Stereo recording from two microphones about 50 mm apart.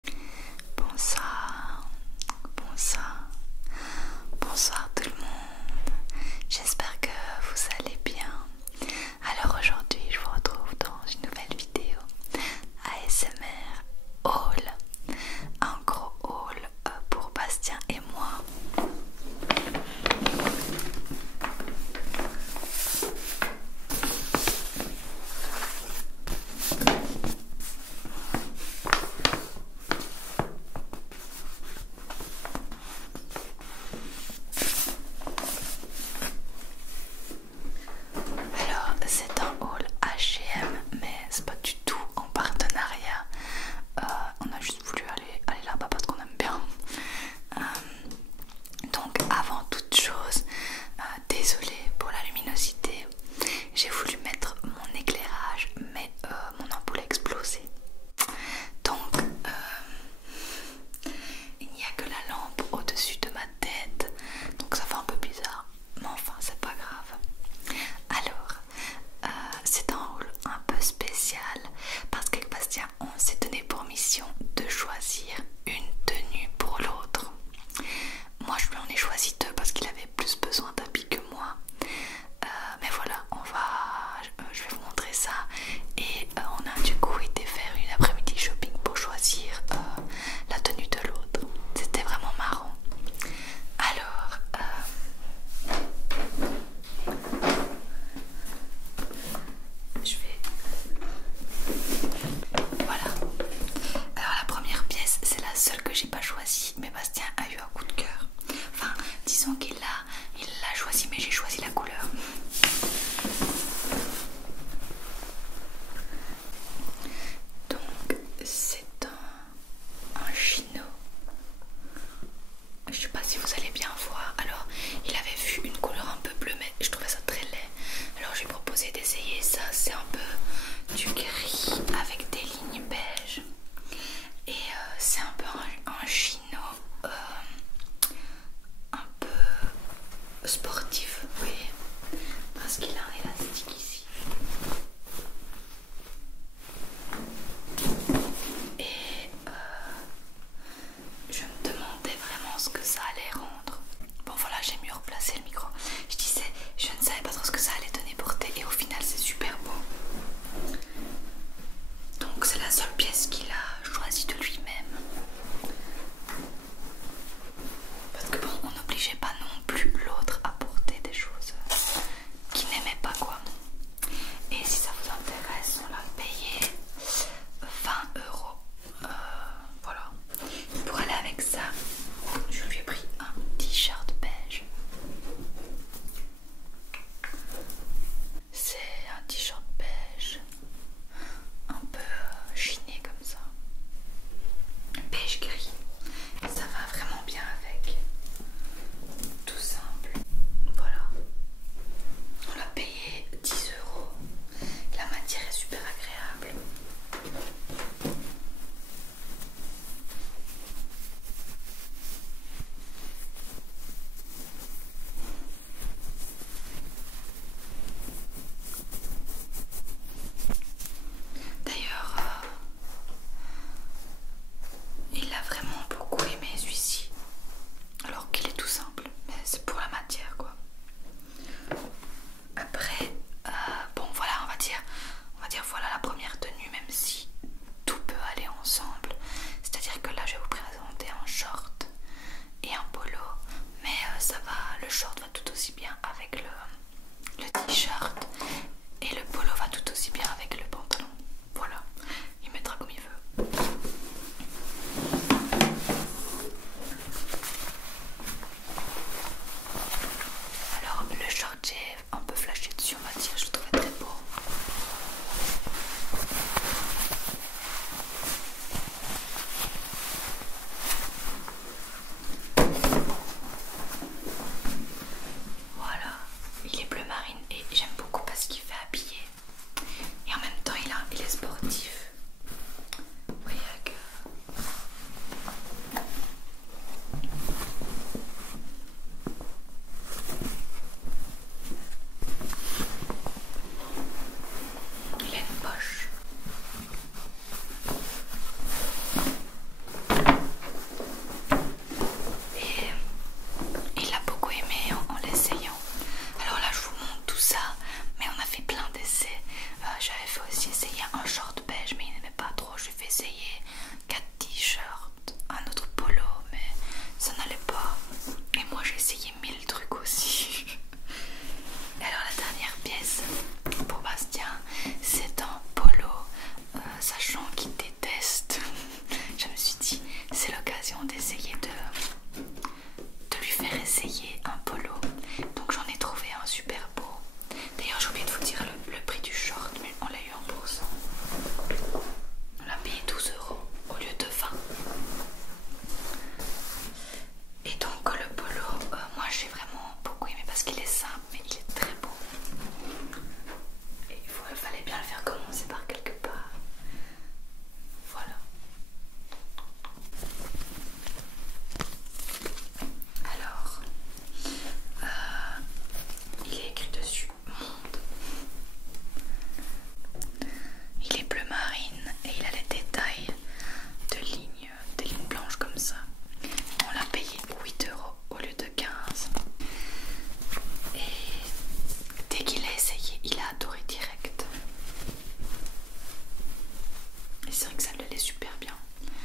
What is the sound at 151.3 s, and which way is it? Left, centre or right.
Whispering, centre.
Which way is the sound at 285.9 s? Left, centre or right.
Left.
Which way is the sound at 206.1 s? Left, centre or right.
Centre.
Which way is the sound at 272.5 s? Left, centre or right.
Left.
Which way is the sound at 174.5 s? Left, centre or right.
Centre.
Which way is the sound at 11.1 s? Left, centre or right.
Centre.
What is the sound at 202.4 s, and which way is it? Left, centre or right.
Whispering, centre.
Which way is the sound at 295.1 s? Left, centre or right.
Centre.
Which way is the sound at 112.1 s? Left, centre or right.
Centre.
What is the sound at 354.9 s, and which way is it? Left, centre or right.
Whispering, centre.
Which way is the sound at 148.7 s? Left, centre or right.
Centre.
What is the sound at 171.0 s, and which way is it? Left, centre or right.
Whispering, centre.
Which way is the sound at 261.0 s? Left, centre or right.
Centre.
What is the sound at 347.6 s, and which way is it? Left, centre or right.
Whispering, centre.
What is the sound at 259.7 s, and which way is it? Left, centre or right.
Walk, left.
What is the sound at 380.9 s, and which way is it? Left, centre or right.
Whispering, centre.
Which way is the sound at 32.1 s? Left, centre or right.
Left.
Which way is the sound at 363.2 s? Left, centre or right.
Centre.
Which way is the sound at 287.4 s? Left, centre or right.
Right.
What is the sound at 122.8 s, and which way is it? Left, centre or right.
Whispering, right.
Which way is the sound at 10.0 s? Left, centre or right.
Left.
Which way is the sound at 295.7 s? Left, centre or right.
Centre.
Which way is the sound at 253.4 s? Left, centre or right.
Centre.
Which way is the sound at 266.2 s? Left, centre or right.
Right.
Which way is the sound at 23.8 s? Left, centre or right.
Right.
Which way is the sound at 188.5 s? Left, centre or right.
Centre.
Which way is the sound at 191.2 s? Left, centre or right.
Centre.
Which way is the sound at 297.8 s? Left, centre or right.
Left.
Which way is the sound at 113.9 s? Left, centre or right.
Left.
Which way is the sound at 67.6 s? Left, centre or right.
Centre.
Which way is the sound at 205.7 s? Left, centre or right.
Centre.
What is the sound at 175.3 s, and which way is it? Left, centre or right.
Whispering, left.